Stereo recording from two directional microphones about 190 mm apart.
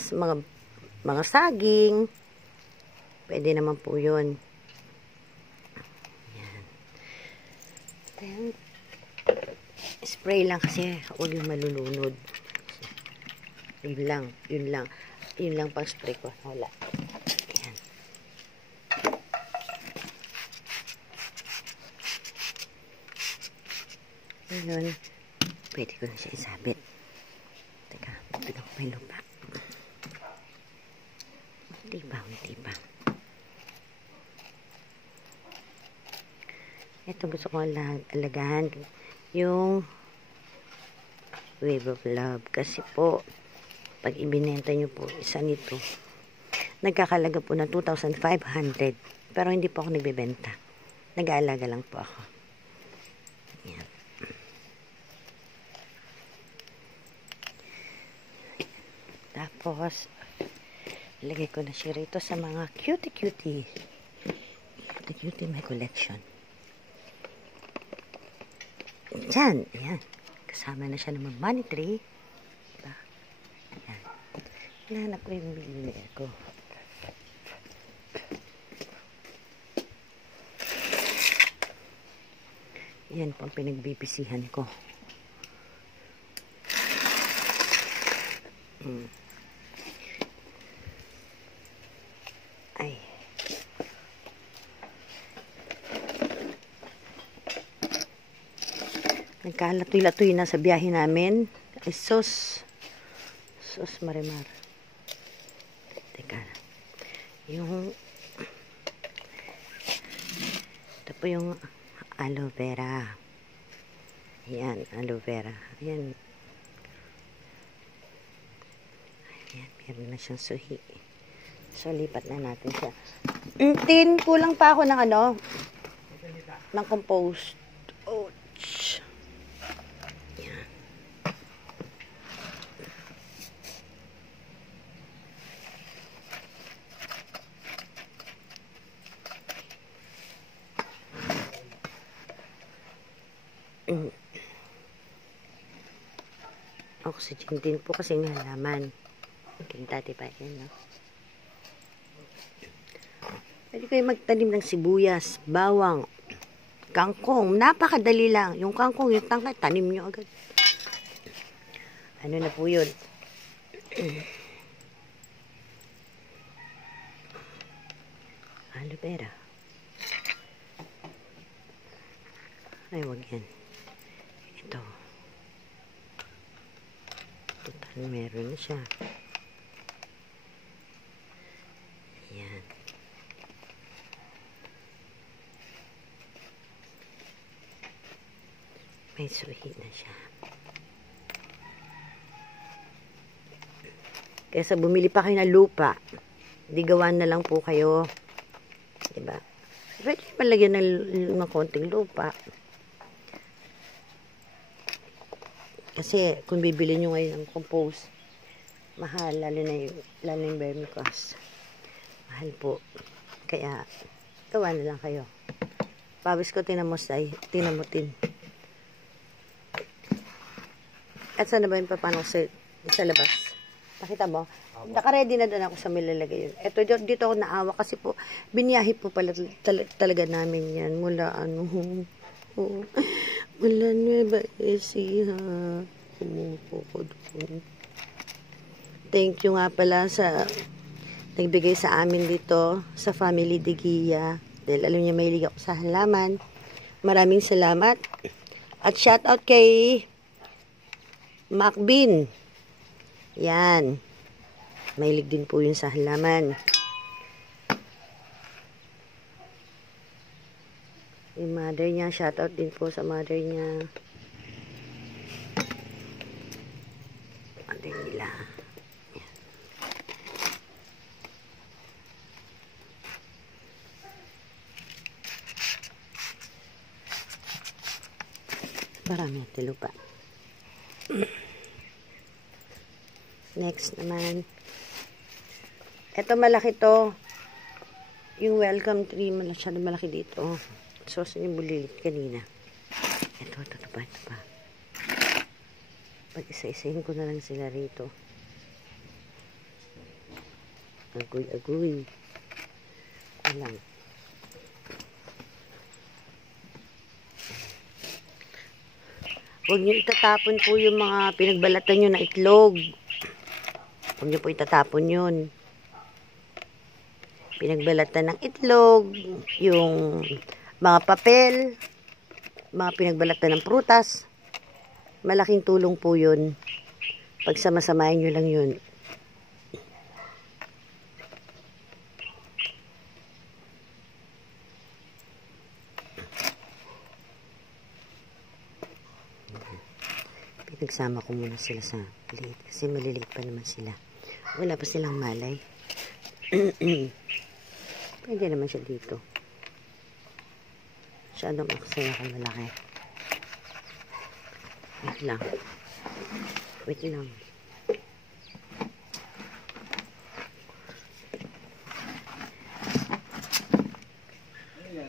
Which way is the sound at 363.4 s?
30° left (ahead or behind).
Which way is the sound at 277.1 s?
20° right (ahead or behind).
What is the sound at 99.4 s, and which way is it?
Speech, centre (ahead or behind).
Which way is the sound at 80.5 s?
35° left (ahead or behind).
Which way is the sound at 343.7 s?
20° right (ahead or behind).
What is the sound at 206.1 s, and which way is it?
Speech, 20° right (ahead or behind).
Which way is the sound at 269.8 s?
25° left (ahead or behind).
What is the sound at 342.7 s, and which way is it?
Speech, 15° right (ahead or behind).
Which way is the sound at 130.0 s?
Centre (ahead or behind).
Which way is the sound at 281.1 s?
40° right (ahead or behind).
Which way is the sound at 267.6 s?
10° right (ahead or behind).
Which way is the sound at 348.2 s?
15° right (ahead or behind).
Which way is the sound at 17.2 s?
40° left (ahead or behind).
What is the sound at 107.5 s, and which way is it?
Speech, centre (ahead or behind).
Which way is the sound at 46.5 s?
10° right (ahead or behind).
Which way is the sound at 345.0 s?
15° right (ahead or behind).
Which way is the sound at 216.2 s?
15° right (ahead or behind).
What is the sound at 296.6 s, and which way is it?
Speech, 10° right (ahead or behind).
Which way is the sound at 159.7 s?
5° right (ahead or behind).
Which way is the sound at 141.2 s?
10° left (ahead or behind).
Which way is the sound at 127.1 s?
5° right (ahead or behind).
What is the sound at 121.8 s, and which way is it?
Speech, 10° right (ahead or behind).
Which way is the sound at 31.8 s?
10° right (ahead or behind).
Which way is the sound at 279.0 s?
25° right (ahead or behind).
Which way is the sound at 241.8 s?
20° right (ahead or behind).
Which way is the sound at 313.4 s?
25° left (ahead or behind).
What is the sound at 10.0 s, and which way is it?
Speech, centre (ahead or behind).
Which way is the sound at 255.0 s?
25° right (ahead or behind).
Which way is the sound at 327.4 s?
15° right (ahead or behind).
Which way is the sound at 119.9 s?
Centre (ahead or behind).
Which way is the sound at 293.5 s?
10° right (ahead or behind).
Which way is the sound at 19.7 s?
10° left (ahead or behind).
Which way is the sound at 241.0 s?
20° right (ahead or behind).